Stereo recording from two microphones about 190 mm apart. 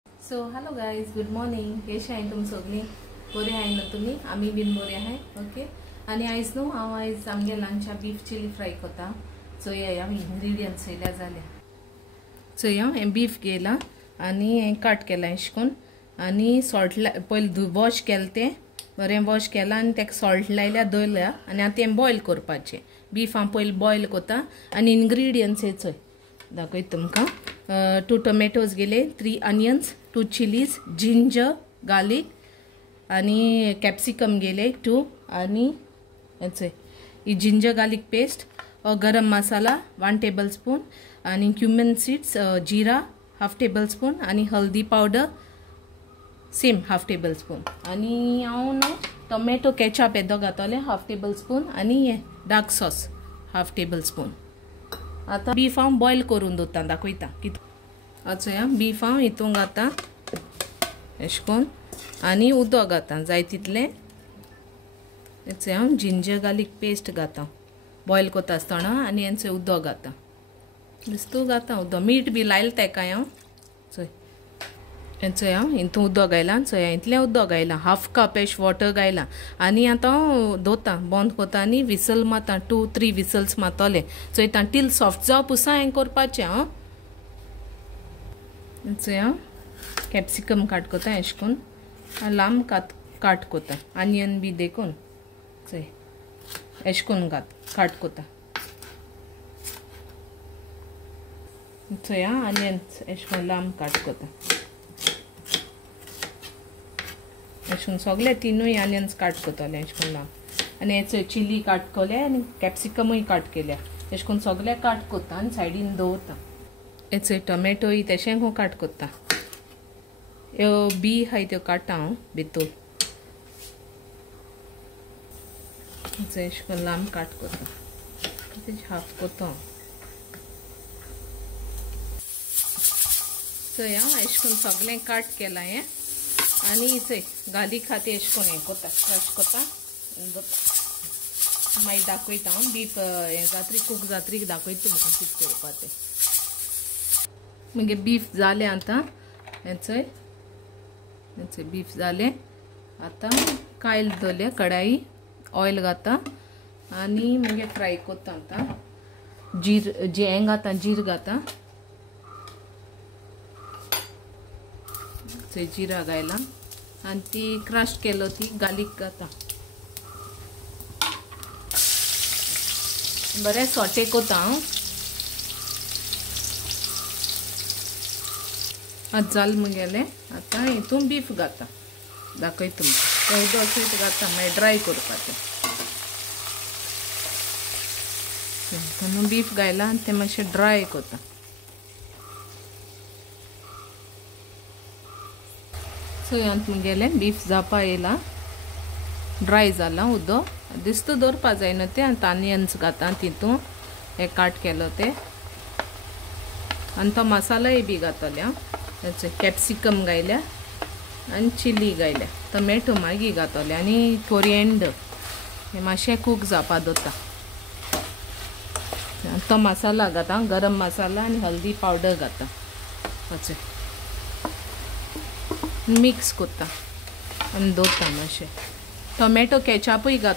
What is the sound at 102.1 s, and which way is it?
A woman's voice, 45° left (ahead or behind).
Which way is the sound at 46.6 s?
55° left (ahead or behind).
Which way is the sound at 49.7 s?
45° left (ahead or behind).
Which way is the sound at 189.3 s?
65° left (ahead or behind).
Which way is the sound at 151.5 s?
60° left (ahead or behind).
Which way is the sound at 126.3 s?
55° left (ahead or behind).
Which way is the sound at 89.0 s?
55° left (ahead or behind).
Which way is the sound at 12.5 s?
60° left (ahead or behind).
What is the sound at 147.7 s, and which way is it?
Speech, 45° left (ahead or behind).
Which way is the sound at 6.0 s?
15° left (ahead or behind).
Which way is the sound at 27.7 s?
50° left (ahead or behind).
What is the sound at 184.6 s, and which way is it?
Speech, 65° left (ahead or behind).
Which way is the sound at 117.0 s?
60° left (ahead or behind).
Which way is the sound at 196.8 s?
45° left (ahead or behind).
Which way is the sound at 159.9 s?
20° right (ahead or behind).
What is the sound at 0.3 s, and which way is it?
A woman's voice, 10° left (ahead or behind).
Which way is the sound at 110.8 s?
45° left (ahead or behind).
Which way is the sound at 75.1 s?
35° left (ahead or behind).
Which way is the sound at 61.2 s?
55° left (ahead or behind).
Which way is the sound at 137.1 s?
60° left (ahead or behind).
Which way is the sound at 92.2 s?
60° left (ahead or behind).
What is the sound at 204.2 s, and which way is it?
Speech, 55° left (ahead or behind).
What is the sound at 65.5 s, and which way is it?
A woman's voice, 60° left (ahead or behind).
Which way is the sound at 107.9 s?
50° left (ahead or behind).